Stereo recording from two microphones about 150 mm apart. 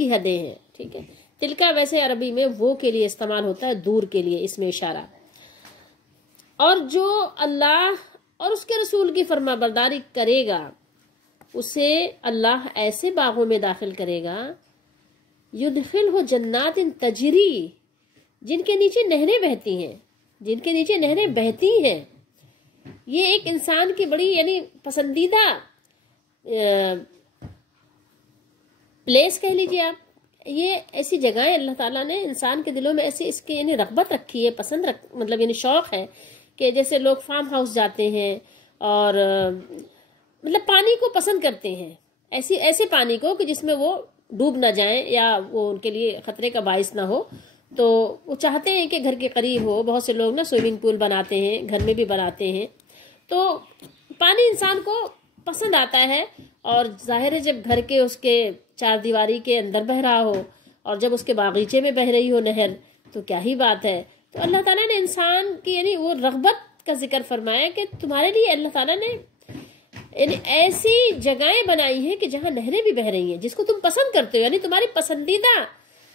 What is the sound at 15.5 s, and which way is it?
A woman's voice, 30° left (ahead or behind).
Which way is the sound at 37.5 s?
25° left (ahead or behind).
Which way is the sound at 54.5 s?
35° left (ahead or behind).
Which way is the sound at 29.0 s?
35° left (ahead or behind).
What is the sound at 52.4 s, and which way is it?
Speech, 10° right (ahead or behind).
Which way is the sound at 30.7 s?
30° left (ahead or behind).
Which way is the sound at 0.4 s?
30° left (ahead or behind).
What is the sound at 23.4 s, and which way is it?
A woman's voice, 30° left (ahead or behind).